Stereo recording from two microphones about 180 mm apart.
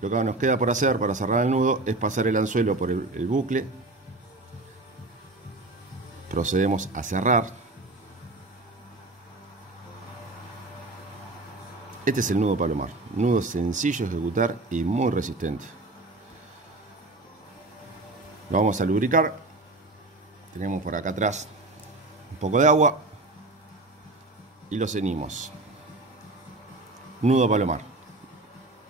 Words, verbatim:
Lo que nos queda por hacer para cerrar el nudo es pasar el anzuelo por el, el bucle. Procedemos a cerrar. Este es el nudo palomar. Nudo sencillo de ejecutar y muy resistente. Lo vamos a lubricar. Tenemos por acá atrás un poco de agua. Y lo ceñimos. Nudo palomar.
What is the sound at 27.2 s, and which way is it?
Speech, 40° right (ahead or behind).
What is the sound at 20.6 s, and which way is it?
Speech, 45° right (ahead or behind).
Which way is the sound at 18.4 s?
45° right (ahead or behind).